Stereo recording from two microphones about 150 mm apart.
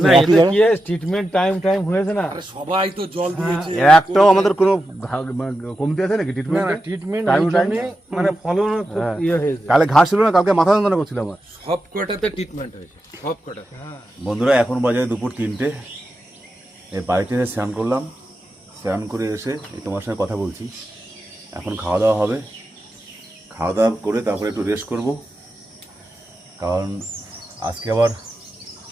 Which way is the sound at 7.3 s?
Centre (ahead or behind).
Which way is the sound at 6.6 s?
10° right (ahead or behind).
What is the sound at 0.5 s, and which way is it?
Speech, 10° left (ahead or behind).